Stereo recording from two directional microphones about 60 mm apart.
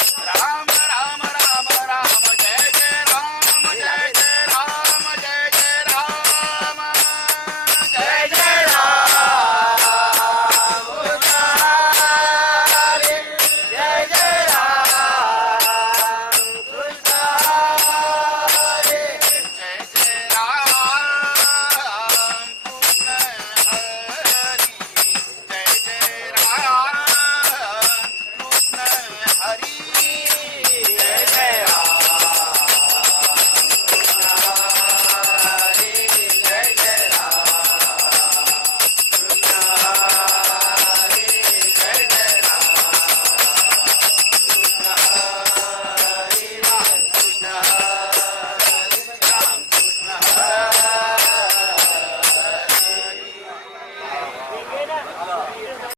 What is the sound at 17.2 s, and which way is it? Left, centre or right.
Music, right.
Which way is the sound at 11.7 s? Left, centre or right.
Right.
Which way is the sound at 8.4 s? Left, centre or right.
Centre.